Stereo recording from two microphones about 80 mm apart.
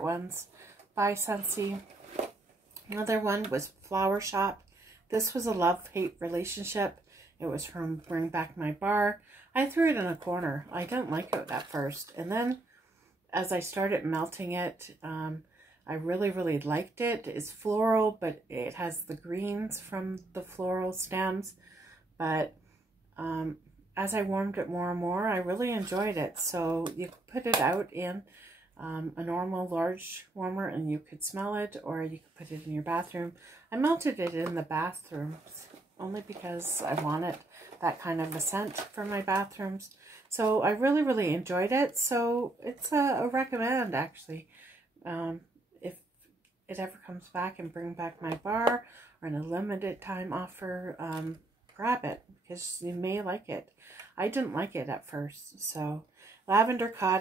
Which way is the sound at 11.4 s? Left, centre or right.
Right.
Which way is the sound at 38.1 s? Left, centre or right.
Right.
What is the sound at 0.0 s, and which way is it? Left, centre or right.
Speech, right.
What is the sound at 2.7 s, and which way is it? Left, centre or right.
Speech, right.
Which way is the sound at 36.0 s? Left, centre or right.
Right.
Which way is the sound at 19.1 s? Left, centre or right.
Right.